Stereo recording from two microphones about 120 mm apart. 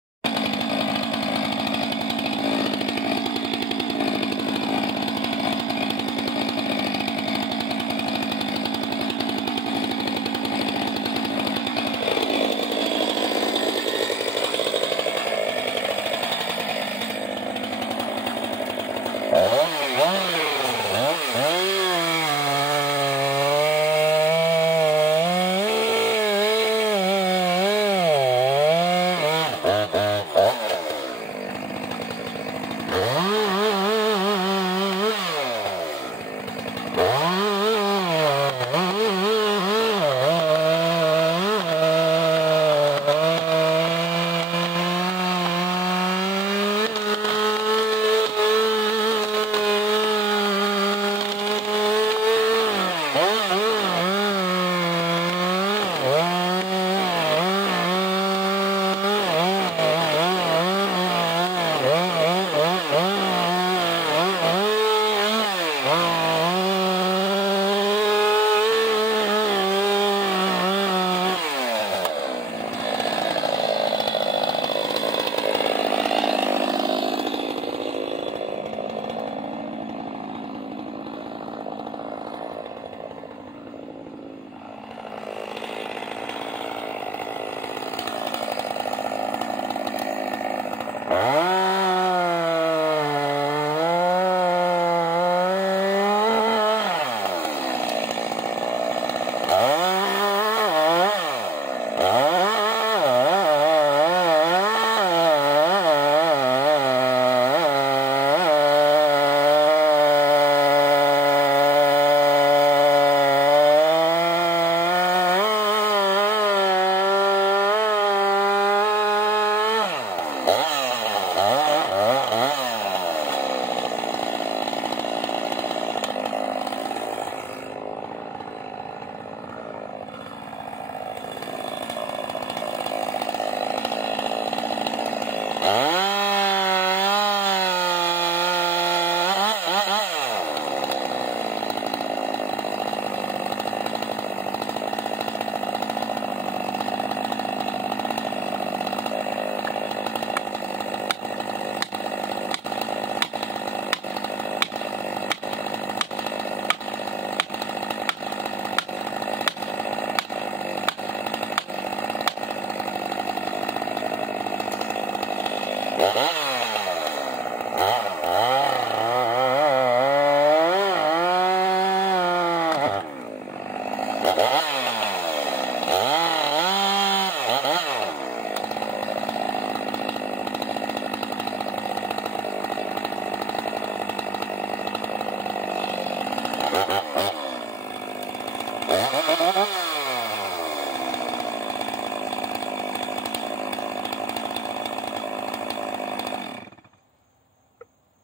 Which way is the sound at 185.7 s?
15° left (ahead or behind).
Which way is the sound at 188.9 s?
25° left (ahead or behind).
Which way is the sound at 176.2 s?
15° left (ahead or behind).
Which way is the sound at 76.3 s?
20° right (ahead or behind).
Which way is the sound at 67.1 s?
25° left (ahead or behind).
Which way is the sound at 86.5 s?
15° left (ahead or behind).